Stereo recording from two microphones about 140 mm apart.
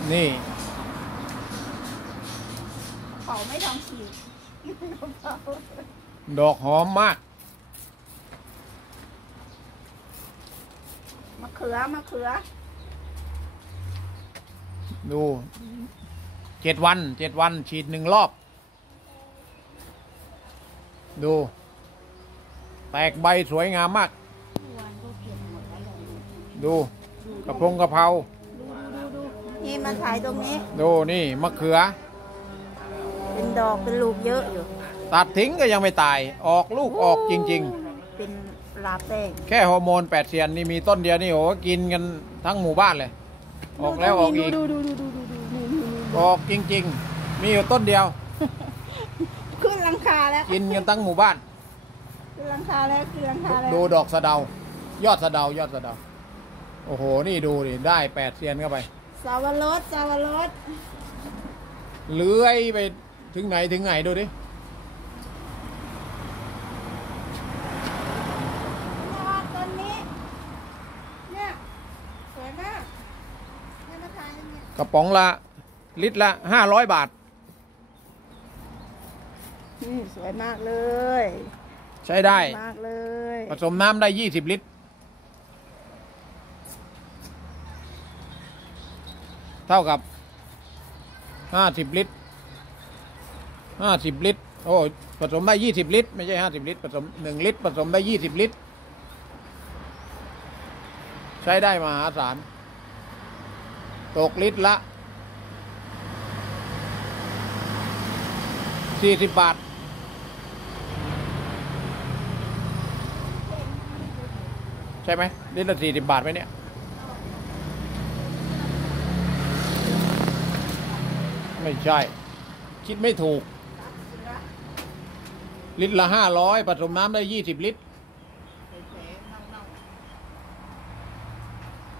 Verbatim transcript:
นี่เป่าไม่ต้องฉีดดอกหอมมากมะเขือมะเขือดูเจ็ดวันเจ็ดวันฉีดหนึ่งรอบดูแตกใบสวยงามมากดูกระพงกระเพรานี่มาถ่ายตรงนี้ดูนี่มะเขือเป็นดอกเป็นลูกเยอะอยู่ตัดทิ้งก็ยังไม่ตายออกลูกออกจริงๆเป็นลาแป้งแค่ฮอร์โมนแปดเซียนนี่มีต้นเดียวนี่โหกินกันทั้งหมู่บ้านเลยออกแล้วออกอีกออกจริงๆมีอยู่ต้นเดียวขึ้นหลังคาแล้วกินกันทั้งหมู่บ้านขึ้นหลังคาแล้วขึ้นหลังคาแล้วดูดอกสะเดายอดสะเดายอดสะเดาโอ้โหนี่ดูดิได้แปดเซียนเข้าไปสาวรสสาวรสเลื้อยไปถึงไหนถึงไหนดูดิต้นนี้เนี่ยสวยมากกระป๋องละลิตรละห้าร้อยบาทนี่สวยมากเลยใช้ได้มากเลยผสมน้ำได้ยี่สิบลิตรเท่ากับห้าสิบลิตรห้าสิบลิตรโอ้ผสมได้ยี่สิบลิตรไม่ใช่ห้าสิบลิตรผสมหนึ่งลิตรผสมได้ยี่สิบลิตรใช้ได้มหาศาลตกลิตรละสี่สิบบาทใช่ไหมลิตรละสี่สิบบาทไหมเนี่ยไม่ใช่คิดไม่ถูกลิตรละห้าร้อยผสมน้ำได้ยี่สิบลิตร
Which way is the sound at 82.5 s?
15° left (ahead or behind).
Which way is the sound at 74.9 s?
10° right (ahead or behind).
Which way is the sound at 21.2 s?
10° right (ahead or behind).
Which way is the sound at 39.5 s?
Centre (ahead or behind).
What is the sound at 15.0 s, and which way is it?
Speech, 10° right (ahead or behind).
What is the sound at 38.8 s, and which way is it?
Speech, 20° left (ahead or behind).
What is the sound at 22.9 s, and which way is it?
A man's voice, 15° right (ahead or behind).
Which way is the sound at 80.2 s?
25° left (ahead or behind).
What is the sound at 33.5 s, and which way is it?
A woman's voice, 15° left (ahead or behind).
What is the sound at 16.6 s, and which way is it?
Speech, 10° right (ahead or behind).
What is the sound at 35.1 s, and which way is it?
Speech, 5° right (ahead or behind).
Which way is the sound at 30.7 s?
5° right (ahead or behind).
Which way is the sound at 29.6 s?
10° left (ahead or behind).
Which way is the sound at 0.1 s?
20° right (ahead or behind).